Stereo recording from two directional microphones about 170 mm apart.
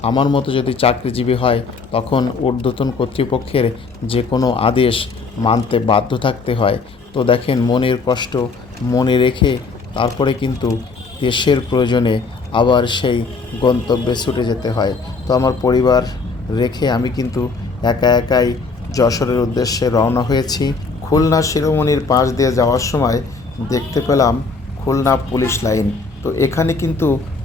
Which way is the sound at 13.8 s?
25° left (ahead or behind).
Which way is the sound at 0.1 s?
25° left (ahead or behind).